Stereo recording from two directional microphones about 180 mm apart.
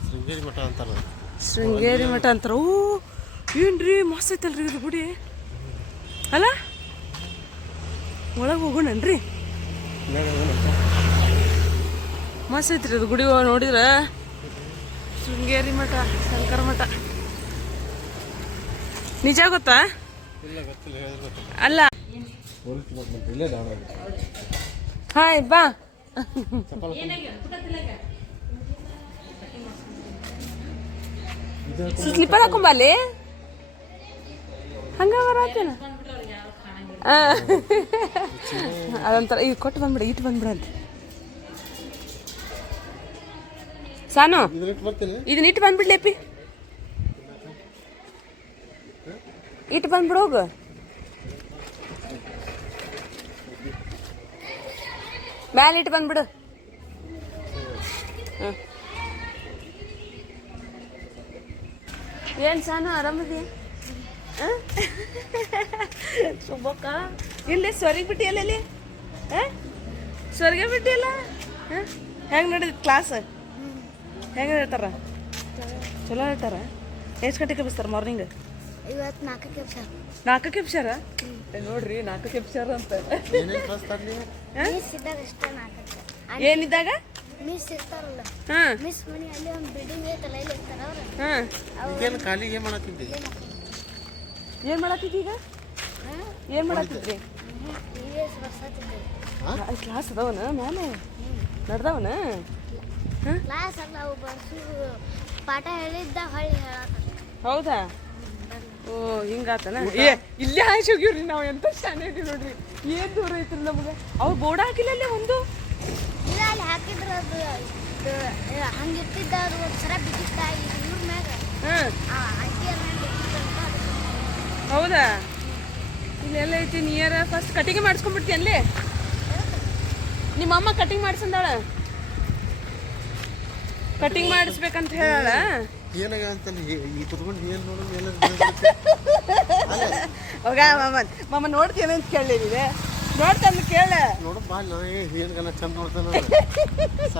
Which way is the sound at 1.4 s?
15° left (ahead or behind).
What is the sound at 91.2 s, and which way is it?
A man's voice, centre (ahead or behind).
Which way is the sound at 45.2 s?
15° left (ahead or behind).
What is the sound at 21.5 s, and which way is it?
Speech, centre (ahead or behind).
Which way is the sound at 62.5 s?
10° left (ahead or behind).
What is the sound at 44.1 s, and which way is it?
A woman's voice, 10° left (ahead or behind).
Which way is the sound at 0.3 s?
40° left (ahead or behind).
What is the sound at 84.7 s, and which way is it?
Speech, 10° left (ahead or behind).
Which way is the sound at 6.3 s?
10° left (ahead or behind).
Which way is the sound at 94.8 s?
15° right (ahead or behind).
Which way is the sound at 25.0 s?
15° left (ahead or behind).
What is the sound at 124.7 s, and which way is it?
Speech, centre (ahead or behind).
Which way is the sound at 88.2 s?
Centre (ahead or behind).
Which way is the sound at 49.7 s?
15° left (ahead or behind).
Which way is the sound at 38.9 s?
20° left (ahead or behind).